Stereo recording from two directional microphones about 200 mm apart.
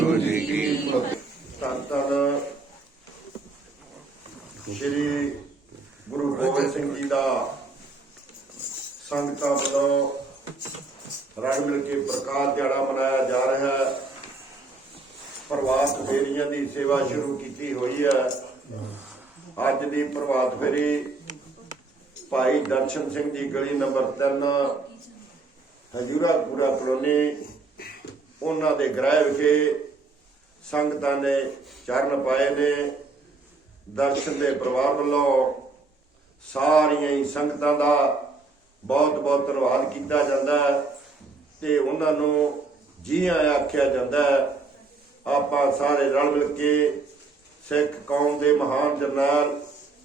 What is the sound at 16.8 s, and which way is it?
Speech, 10° left (ahead or behind).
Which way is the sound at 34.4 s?
5° left (ahead or behind).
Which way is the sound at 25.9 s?
15° left (ahead or behind).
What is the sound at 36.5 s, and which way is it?
A man's voice, 5° left (ahead or behind).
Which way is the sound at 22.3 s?
5° left (ahead or behind).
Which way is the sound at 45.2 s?
5° left (ahead or behind).